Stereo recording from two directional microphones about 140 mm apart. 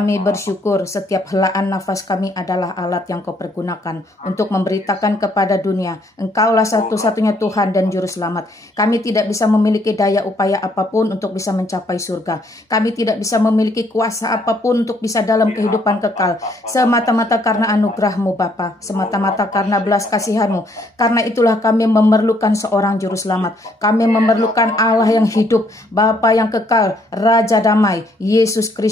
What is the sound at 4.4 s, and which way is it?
Speech, 20° left (ahead or behind).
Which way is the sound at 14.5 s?
20° left (ahead or behind).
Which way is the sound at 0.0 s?
20° left (ahead or behind).